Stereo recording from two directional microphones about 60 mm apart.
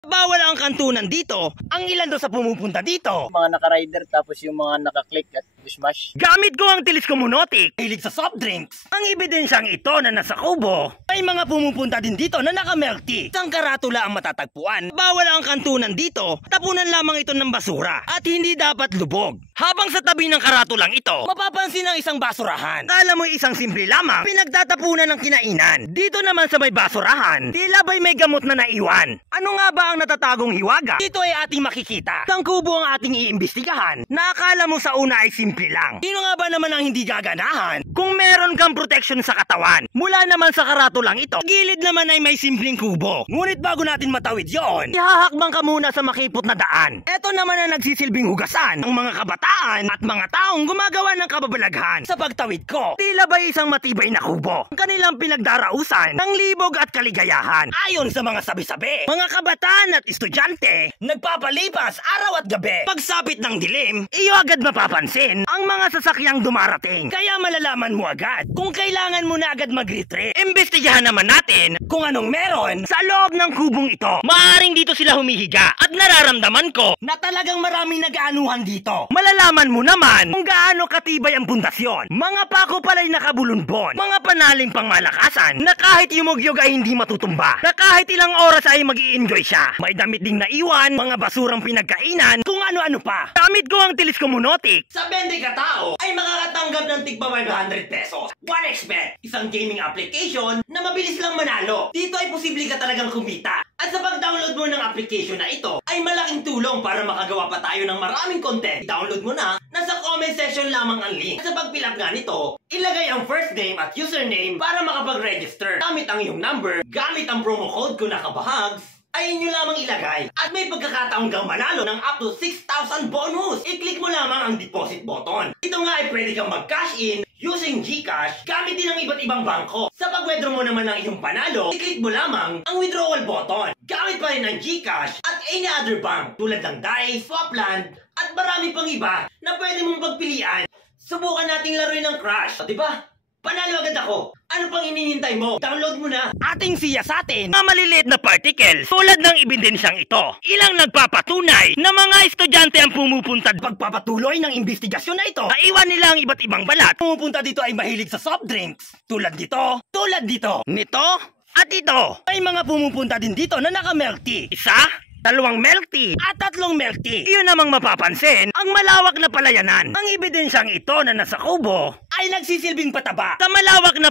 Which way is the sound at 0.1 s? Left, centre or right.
Right.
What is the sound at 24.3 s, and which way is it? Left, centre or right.
Speech, right.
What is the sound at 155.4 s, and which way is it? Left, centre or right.
Speech, right.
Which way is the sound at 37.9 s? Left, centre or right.
Right.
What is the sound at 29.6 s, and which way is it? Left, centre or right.
A man's voice, right.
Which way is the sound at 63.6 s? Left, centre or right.
Right.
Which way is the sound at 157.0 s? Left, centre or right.
Centre.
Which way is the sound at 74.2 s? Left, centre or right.
Centre.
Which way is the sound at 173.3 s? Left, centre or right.
Right.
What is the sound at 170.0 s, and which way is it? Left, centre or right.
A man's voice, right.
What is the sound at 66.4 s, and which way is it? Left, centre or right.
Speech, right.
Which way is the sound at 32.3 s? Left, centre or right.
Right.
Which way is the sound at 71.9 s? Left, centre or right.
Centre.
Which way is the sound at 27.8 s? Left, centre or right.
Right.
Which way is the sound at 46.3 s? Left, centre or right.
Right.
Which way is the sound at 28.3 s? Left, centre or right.
Right.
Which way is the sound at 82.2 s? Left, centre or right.
Right.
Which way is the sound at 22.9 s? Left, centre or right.
Right.